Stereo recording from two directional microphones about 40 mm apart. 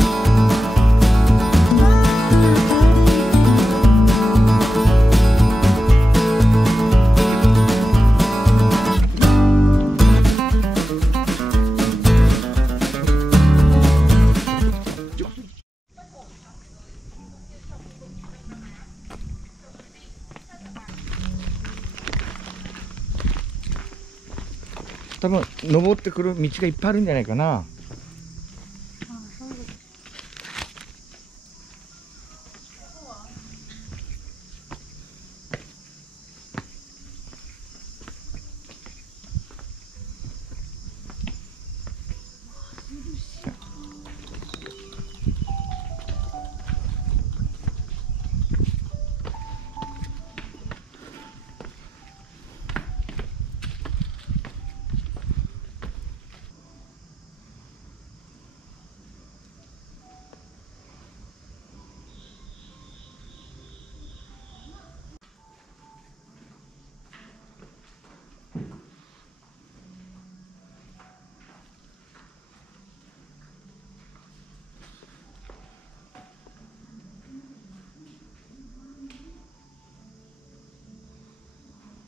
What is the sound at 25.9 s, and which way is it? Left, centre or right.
Speech, left.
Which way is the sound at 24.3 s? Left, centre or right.
Centre.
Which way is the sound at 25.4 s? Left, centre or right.
Centre.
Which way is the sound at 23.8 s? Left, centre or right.
Left.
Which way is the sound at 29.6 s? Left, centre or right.
Left.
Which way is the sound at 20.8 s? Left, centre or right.
Left.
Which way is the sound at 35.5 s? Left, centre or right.
Centre.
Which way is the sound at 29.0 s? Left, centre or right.
Left.